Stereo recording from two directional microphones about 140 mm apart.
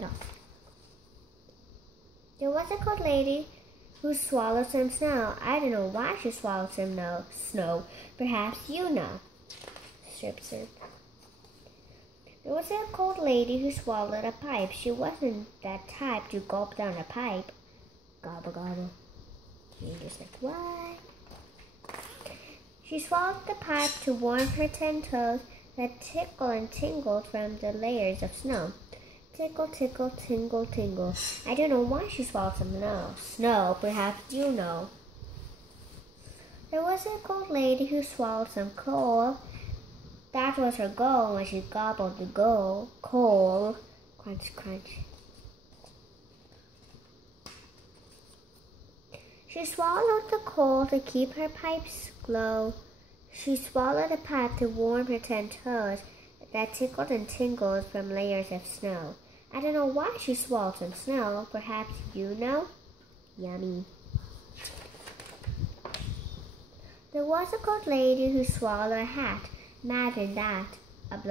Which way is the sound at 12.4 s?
20° right (ahead or behind).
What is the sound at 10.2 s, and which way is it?
Speech, 20° right (ahead or behind).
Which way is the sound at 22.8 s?
15° right (ahead or behind).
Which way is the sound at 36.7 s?
20° right (ahead or behind).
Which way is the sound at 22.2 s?
10° right (ahead or behind).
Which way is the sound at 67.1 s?
20° right (ahead or behind).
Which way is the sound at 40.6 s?
25° right (ahead or behind).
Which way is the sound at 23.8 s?
15° right (ahead or behind).